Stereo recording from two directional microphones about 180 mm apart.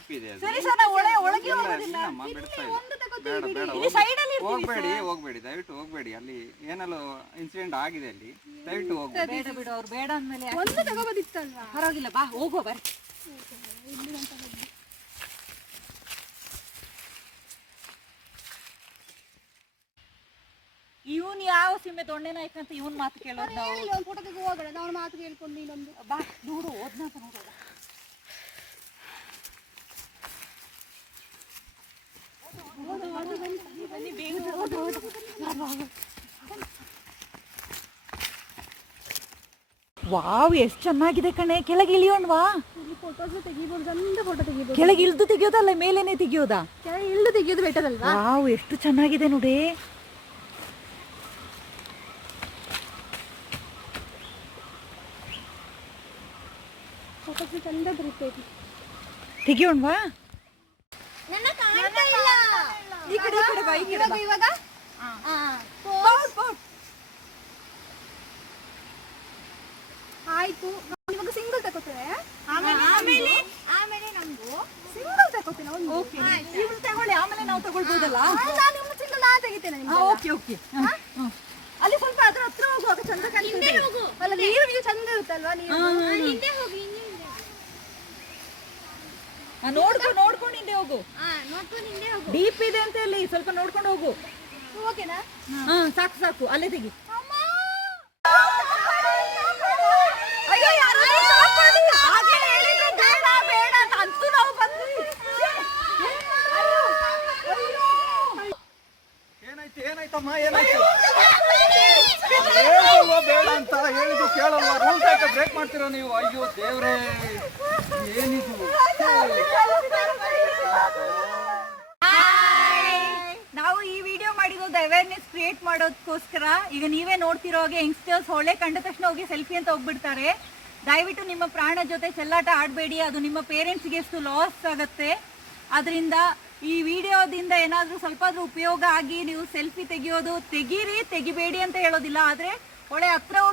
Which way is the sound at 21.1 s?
5° right (ahead or behind).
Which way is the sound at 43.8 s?
20° left (ahead or behind).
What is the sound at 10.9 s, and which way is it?
Speech, 20° right (ahead or behind).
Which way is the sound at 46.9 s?
10° left (ahead or behind).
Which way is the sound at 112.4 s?
45° right (ahead or behind).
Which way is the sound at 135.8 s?
Centre (ahead or behind).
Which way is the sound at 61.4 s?
25° right (ahead or behind).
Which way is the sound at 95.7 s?
60° left (ahead or behind).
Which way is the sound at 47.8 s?
10° left (ahead or behind).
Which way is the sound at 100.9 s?
Centre (ahead or behind).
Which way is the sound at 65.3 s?
30° right (ahead or behind).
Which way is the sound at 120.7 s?
20° right (ahead or behind).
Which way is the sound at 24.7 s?
15° right (ahead or behind).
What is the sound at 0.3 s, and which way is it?
Speech, 10° right (ahead or behind).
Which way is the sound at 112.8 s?
30° right (ahead or behind).